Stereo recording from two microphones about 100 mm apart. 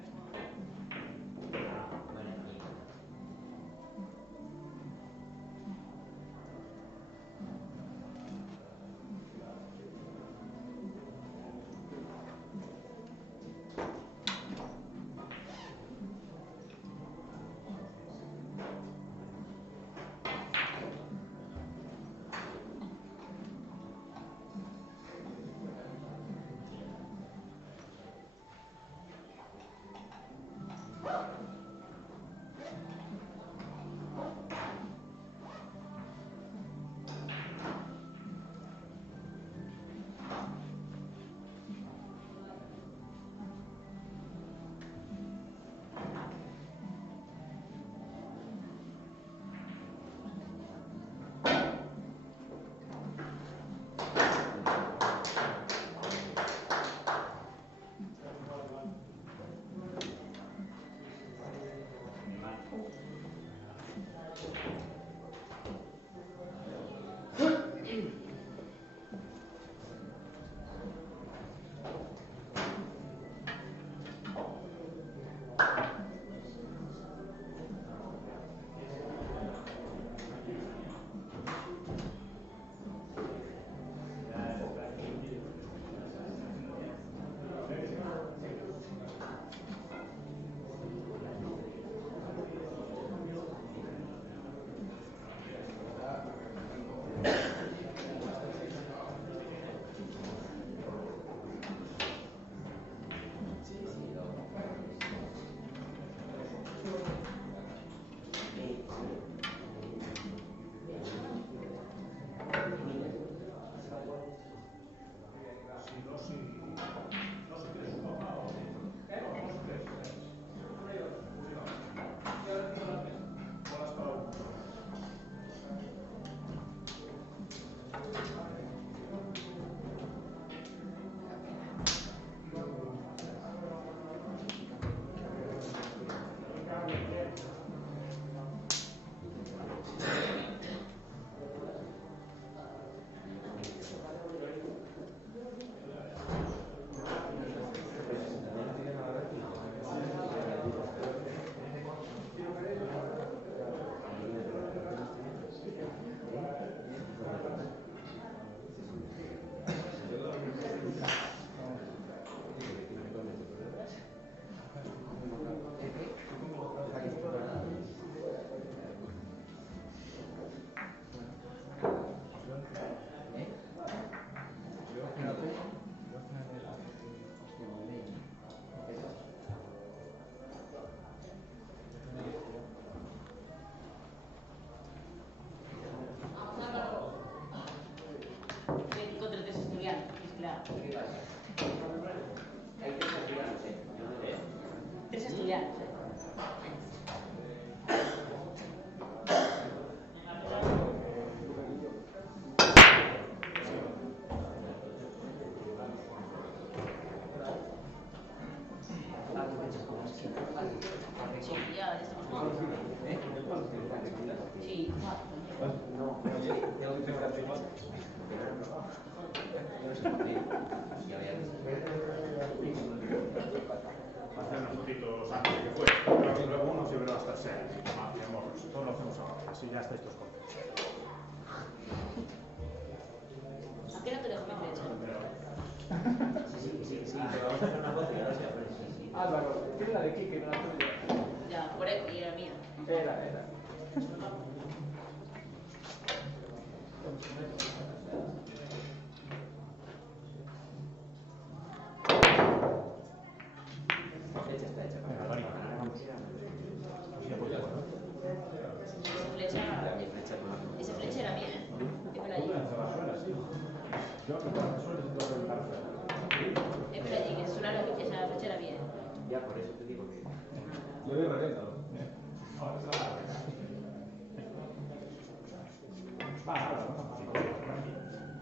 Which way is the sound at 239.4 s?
Centre (ahead or behind).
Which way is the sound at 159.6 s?
30° right (ahead or behind).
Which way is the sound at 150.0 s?
Centre (ahead or behind).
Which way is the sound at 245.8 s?
Centre (ahead or behind).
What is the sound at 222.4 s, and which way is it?
A man's voice, centre (ahead or behind).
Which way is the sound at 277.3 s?
Centre (ahead or behind).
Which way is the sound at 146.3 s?
Centre (ahead or behind).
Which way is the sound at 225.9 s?
Centre (ahead or behind).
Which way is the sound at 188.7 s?
10° right (ahead or behind).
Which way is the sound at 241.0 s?
Centre (ahead or behind).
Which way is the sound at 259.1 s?
Centre (ahead or behind).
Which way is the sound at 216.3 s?
25° right (ahead or behind).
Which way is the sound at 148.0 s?
30° right (ahead or behind).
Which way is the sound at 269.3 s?
25° right (ahead or behind).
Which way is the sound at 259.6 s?
Centre (ahead or behind).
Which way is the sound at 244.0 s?
35° left (ahead or behind).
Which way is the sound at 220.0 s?
20° left (ahead or behind).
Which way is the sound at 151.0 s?
Centre (ahead or behind).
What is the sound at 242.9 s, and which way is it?
A man's voice, 35° left (ahead or behind).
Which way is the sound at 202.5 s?
Centre (ahead or behind).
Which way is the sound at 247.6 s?
Centre (ahead or behind).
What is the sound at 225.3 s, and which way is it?
A man's voice, centre (ahead or behind).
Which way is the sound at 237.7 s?
30° right (ahead or behind).